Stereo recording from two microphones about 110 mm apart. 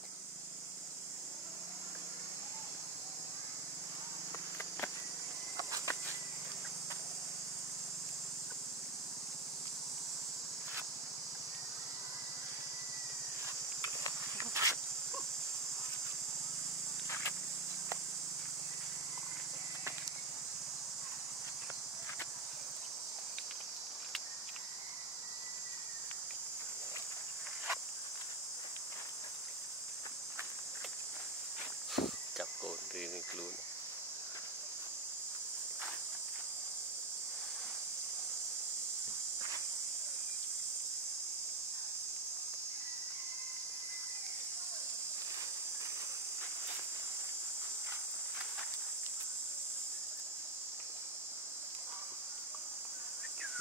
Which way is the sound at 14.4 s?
25° right (ahead or behind).